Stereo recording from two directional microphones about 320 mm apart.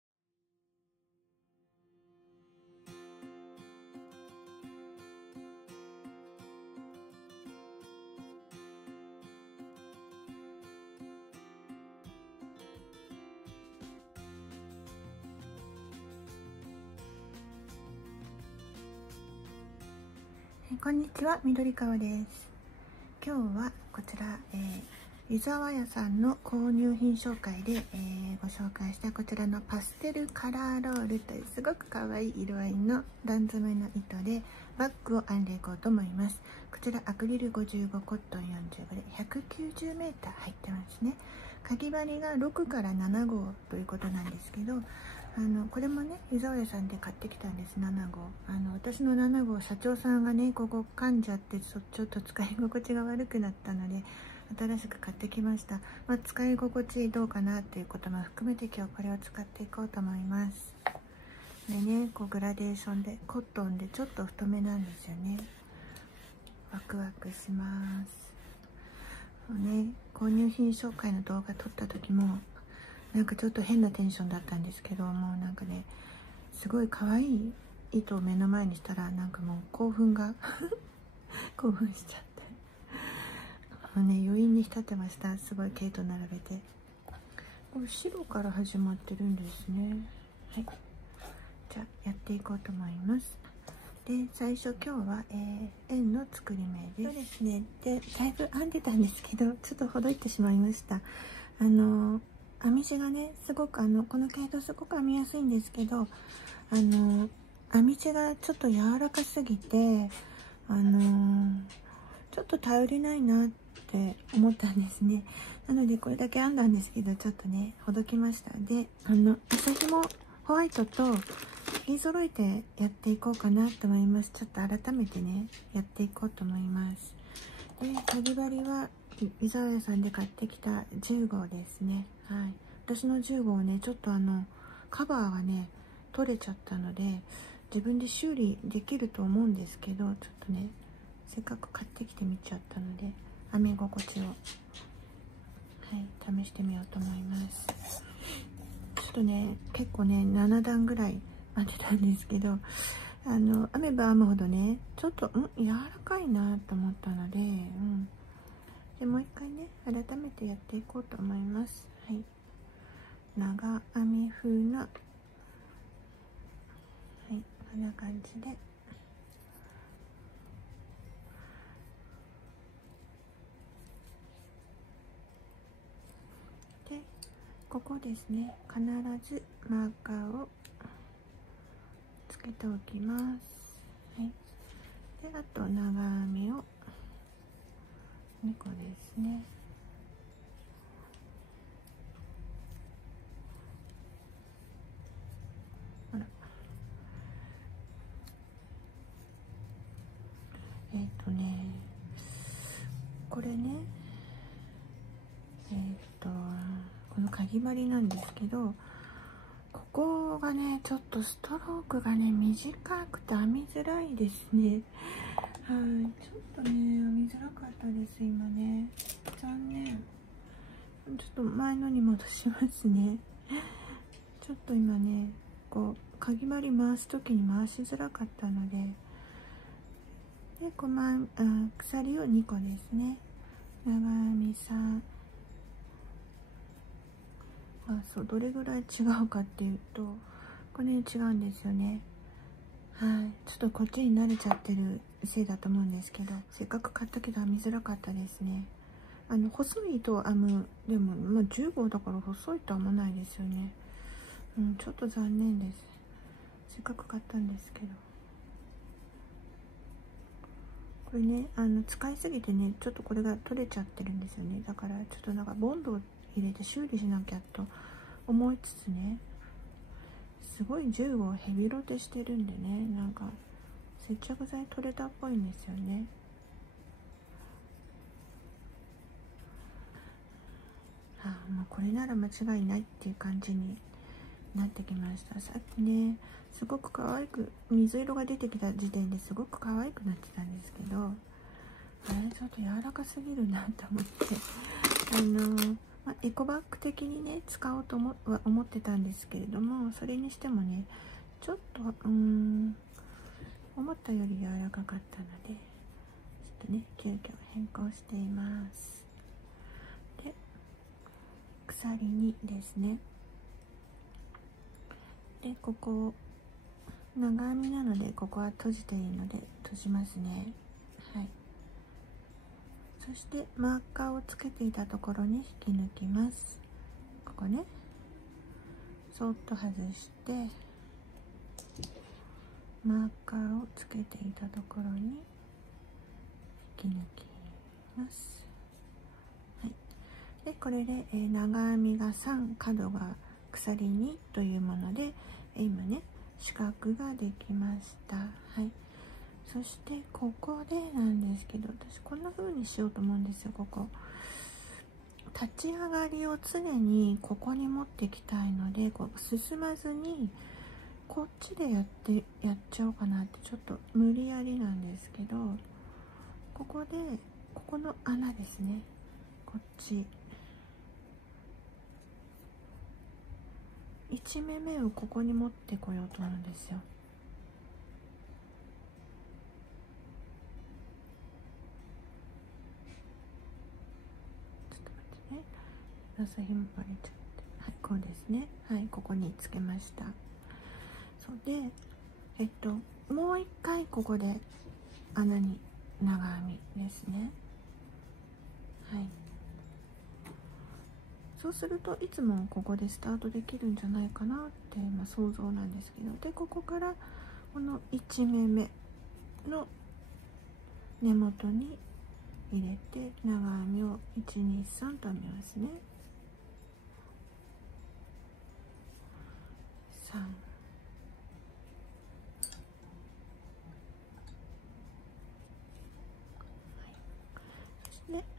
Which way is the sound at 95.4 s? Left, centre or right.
Centre.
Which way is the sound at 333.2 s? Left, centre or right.
Centre.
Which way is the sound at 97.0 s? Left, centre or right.
Centre.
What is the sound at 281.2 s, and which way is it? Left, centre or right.
A woman's voice, centre.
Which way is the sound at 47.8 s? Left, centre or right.
Centre.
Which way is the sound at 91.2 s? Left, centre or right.
Centre.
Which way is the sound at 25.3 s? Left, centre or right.
Centre.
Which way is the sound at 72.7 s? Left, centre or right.
Centre.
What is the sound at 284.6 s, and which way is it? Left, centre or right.
A woman's voice, centre.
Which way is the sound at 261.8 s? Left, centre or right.
Centre.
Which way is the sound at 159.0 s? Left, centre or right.
Centre.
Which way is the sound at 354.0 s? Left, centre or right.
Centre.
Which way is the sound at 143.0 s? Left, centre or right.
Centre.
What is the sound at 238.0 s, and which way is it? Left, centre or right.
A woman's voice, centre.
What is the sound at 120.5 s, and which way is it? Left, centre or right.
Speech, centre.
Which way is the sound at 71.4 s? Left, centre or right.
Centre.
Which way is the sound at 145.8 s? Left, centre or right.
Centre.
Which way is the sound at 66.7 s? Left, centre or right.
Centre.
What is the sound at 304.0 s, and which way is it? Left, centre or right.
Speech, centre.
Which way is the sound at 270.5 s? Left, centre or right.
Centre.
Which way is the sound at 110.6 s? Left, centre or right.
Centre.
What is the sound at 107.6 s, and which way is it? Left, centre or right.
Speech, centre.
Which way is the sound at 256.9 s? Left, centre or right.
Centre.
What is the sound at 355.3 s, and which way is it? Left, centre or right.
Speech, centre.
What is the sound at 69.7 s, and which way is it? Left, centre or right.
A woman's voice, centre.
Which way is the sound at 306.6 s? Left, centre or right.
Centre.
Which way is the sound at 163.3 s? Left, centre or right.
Centre.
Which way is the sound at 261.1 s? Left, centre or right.
Centre.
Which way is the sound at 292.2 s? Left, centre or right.
Centre.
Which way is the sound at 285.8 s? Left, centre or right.
Centre.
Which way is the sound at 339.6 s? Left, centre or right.
Centre.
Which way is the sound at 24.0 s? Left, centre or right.
Centre.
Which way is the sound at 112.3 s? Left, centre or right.
Centre.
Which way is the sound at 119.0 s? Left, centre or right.
Centre.